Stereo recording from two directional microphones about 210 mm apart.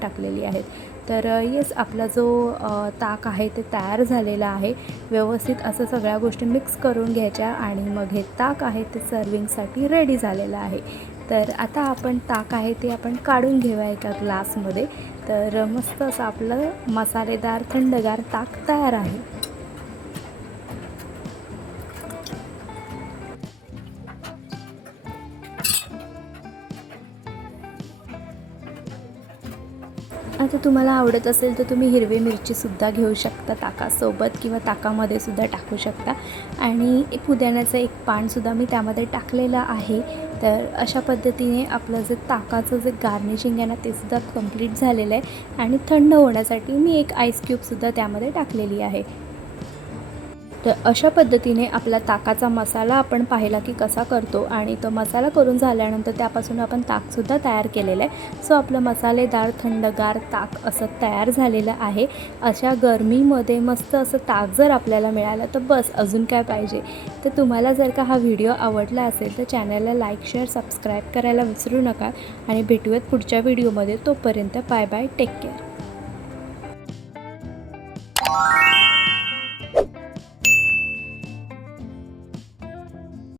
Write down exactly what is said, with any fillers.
टाकलेली आहेत. तर येस, आपला जो ताक आहे ते तयार झालेला आहे. व्यवस्थित असं सगळ्या गोष्टी मिक्स करून घ्यायच्या आणि मग हे ताक आहे ते सर्विंगसाठी रेडी झालेलं आहे. तर आता आपण ताक आहे ते आपण काढून घेऊया एका ग्लासमध्ये. तर मस्त असं आपलं मसालेदार थंडगार ताक तयार आहे. आता तुम्हाला आवडत असेल तर तुम्ही हिरवी मिरचीसुद्धा घेऊ शकता ताकासोबत किंवा ताकामध्ये सुद्धा टाकू शकता. आणि एक पुदिन्याचं एक पानसुद्धा मी त्यामध्ये टाकलेलं आहे. तर अशा पद्धतीने आपलं जे ताकाचं जे गार्निशिंग आहे ना ते सुद्धा कंप्लीट झालेलं आहे. आणि थंड होण्यासाठी मी एक आईस क्यूबसुद्धा त्यामध्ये टाकलेली आहे. तर अशा पद्धतीने आपला ताकाचा मसाला आपण पाहिला की कसा करतो आणि तो मसाला करून झाल्यानंतर त्यापासून आपण ताकसुद्धा तयार केलेलं आहे. सो आपलं मसालेदार थंडगार ताक असं तयार झालेलं आहे. अशा गरमीमध्ये मस्त असं ताक जर आपल्याला मिळालं तर बस अजून काय पाहिजे. तर तुम्हाला जर का हा व्हिडिओ आवडला असेल तर चॅनलला लाईक शेअर सबस्क्राईब करायला विसरू नका. आणि भेटूयात पुढच्या व्हिडिओमध्ये. तोपर्यंत बाय बाय, टेक केअर.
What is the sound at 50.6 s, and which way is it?
A woman's voice, 20° right (ahead or behind).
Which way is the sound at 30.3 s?
15° right (ahead or behind).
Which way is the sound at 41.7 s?
20° right (ahead or behind).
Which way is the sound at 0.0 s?
15° right (ahead or behind).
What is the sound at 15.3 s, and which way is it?
A woman's voice, 15° right (ahead or behind).